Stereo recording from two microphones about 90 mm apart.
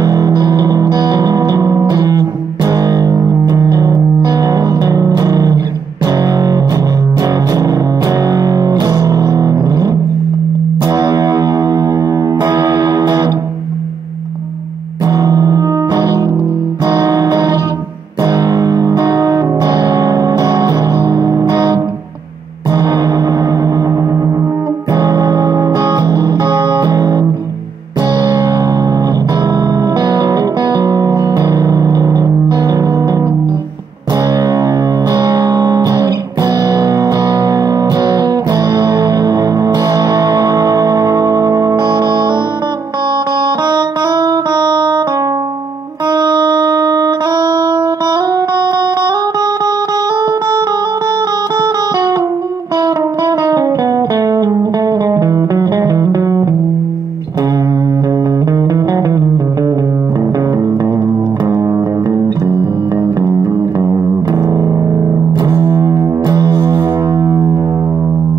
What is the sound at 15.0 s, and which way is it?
Music, 40° right (ahead or behind).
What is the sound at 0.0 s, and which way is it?
Music, 45° right (ahead or behind).